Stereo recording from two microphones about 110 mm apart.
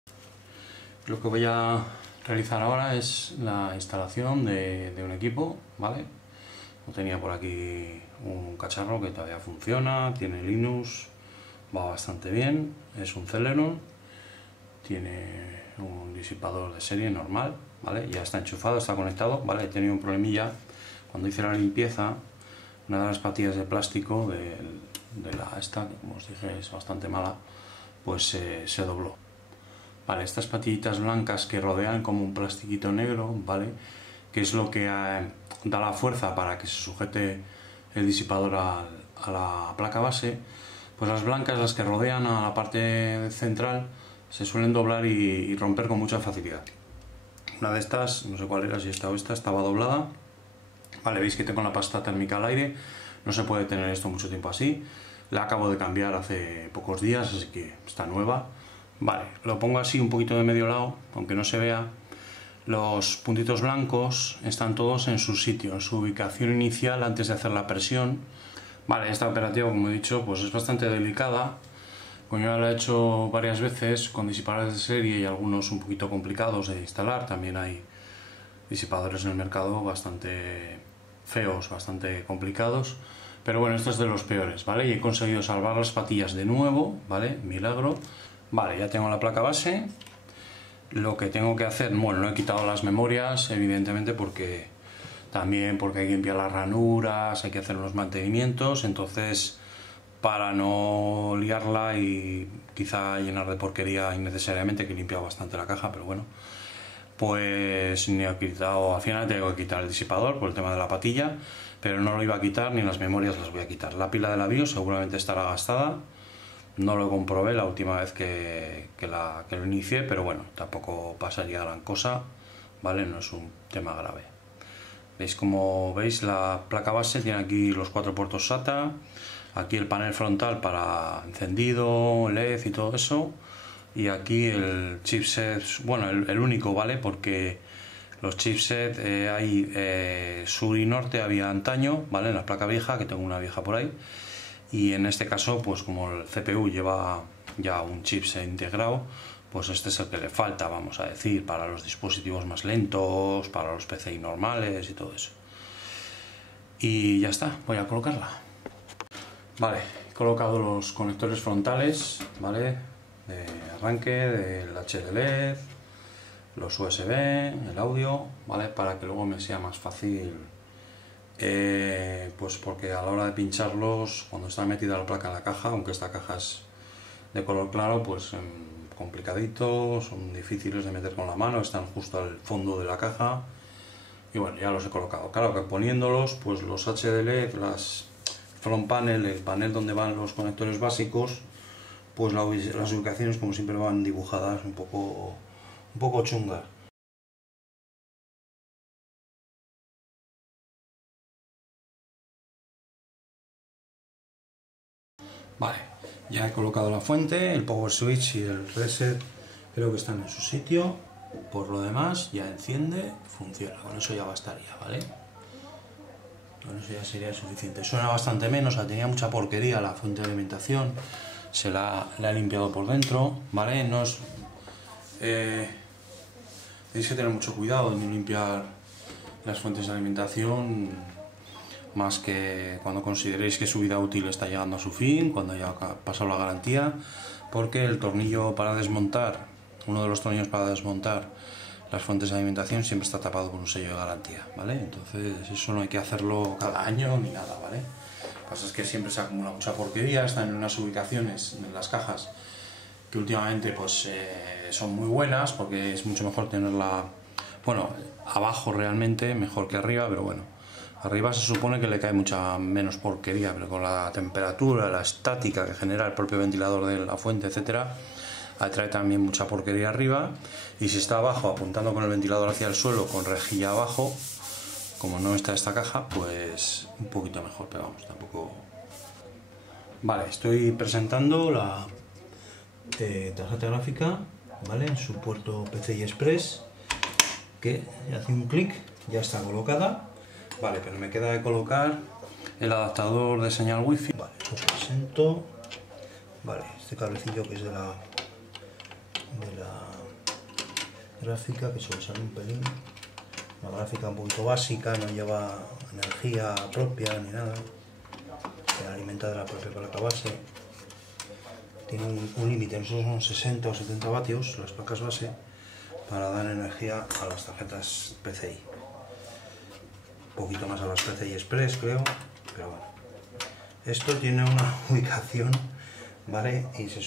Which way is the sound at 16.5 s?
40° left (ahead or behind).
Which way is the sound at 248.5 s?
25° right (ahead or behind).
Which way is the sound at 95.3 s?
35° left (ahead or behind).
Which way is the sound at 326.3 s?
20° left (ahead or behind).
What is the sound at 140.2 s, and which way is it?
Speech, 30° left (ahead or behind).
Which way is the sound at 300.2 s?
Centre (ahead or behind).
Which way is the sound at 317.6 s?
30° left (ahead or behind).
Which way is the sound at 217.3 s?
25° right (ahead or behind).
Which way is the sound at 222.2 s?
55° right (ahead or behind).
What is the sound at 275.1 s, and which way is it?
Speech, 40° right (ahead or behind).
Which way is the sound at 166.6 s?
40° left (ahead or behind).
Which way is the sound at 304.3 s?
5° left (ahead or behind).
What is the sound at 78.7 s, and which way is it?
Speech, 40° left (ahead or behind).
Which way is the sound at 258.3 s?
45° right (ahead or behind).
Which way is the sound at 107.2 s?
35° left (ahead or behind).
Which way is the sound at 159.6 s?
40° left (ahead or behind).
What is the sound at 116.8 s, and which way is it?
Speech, 35° left (ahead or behind).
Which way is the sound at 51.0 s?
40° left (ahead or behind).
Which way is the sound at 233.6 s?
45° right (ahead or behind).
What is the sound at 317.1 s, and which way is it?
Speech, 10° left (ahead or behind).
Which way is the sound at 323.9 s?
25° left (ahead or behind).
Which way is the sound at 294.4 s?
Centre (ahead or behind).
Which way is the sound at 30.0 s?
40° left (ahead or behind).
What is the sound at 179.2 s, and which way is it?
Speech, 40° left (ahead or behind).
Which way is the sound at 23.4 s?
40° left (ahead or behind).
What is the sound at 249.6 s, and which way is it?
Speech, 40° right (ahead or behind).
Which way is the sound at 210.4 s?
35° right (ahead or behind).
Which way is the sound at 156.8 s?
30° left (ahead or behind).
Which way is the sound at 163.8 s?
40° left (ahead or behind).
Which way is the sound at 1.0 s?
40° left (ahead or behind).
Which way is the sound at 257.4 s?
50° right (ahead or behind).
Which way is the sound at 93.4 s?
40° left (ahead or behind).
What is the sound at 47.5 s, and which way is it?
Speech, 35° left (ahead or behind).